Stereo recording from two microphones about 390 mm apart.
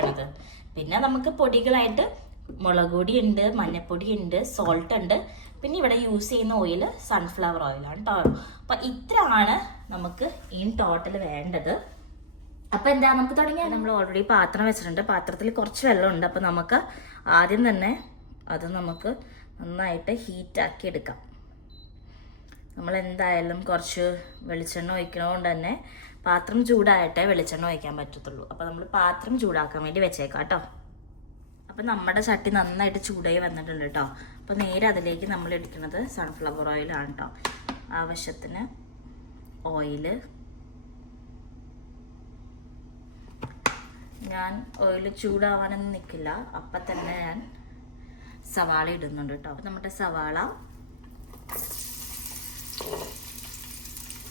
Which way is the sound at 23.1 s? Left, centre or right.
Left.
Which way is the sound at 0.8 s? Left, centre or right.
Centre.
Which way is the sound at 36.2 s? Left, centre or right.
Left.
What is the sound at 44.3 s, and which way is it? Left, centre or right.
Speech, left.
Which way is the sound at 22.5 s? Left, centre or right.
Left.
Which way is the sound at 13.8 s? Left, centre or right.
Left.